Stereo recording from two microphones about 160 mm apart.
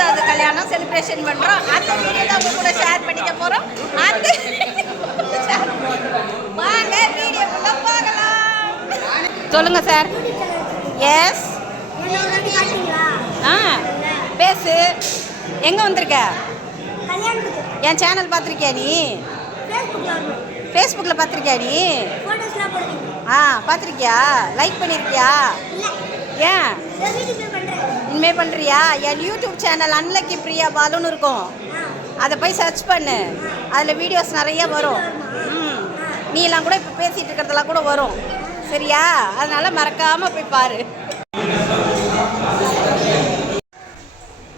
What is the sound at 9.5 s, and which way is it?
A woman's voice, 5° left (ahead or behind).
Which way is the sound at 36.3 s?
10° left (ahead or behind).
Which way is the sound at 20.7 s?
15° left (ahead or behind).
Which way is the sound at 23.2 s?
15° left (ahead or behind).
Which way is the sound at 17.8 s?
10° left (ahead or behind).